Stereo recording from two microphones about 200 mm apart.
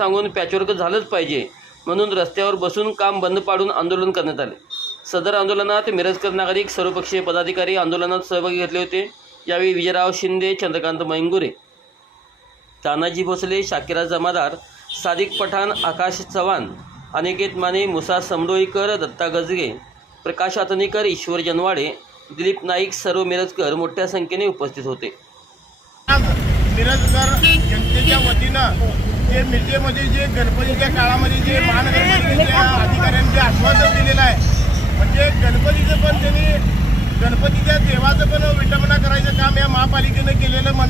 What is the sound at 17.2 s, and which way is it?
Speech, centre (ahead or behind).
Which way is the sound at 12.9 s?
Centre (ahead or behind).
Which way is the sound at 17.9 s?
30° right (ahead or behind).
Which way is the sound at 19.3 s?
Centre (ahead or behind).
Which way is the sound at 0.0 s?
Centre (ahead or behind).